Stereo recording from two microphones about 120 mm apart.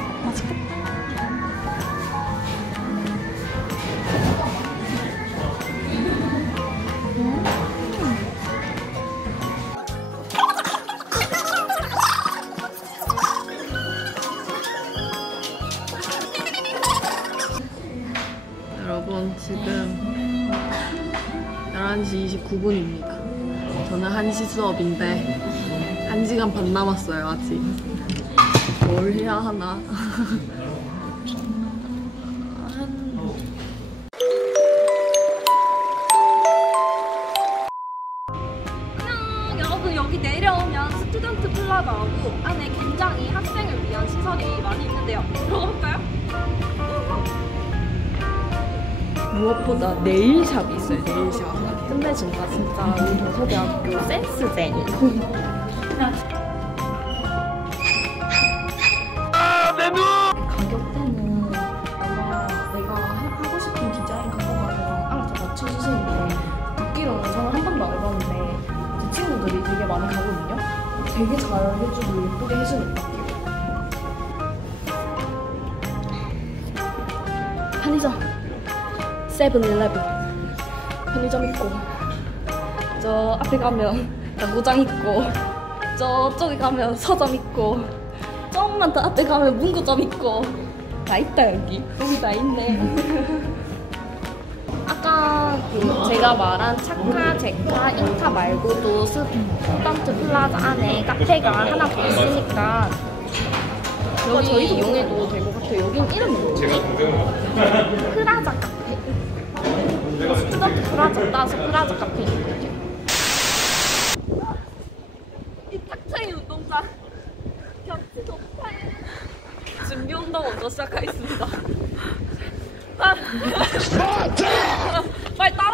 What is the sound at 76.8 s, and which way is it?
Music, centre (ahead or behind).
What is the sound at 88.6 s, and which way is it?
A woman's voice, 25° right (ahead or behind).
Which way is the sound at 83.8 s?
5° right (ahead or behind).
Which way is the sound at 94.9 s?
30° right (ahead or behind).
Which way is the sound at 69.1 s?
10° right (ahead or behind).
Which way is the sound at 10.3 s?
Centre (ahead or behind).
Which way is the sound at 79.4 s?
Centre (ahead or behind).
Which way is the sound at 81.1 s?
5° left (ahead or behind).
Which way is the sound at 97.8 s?
30° left (ahead or behind).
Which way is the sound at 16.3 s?
Centre (ahead or behind).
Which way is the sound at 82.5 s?
Centre (ahead or behind).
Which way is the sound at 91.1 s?
90° right.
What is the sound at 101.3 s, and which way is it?
A woman's voice, 5° left (ahead or behind).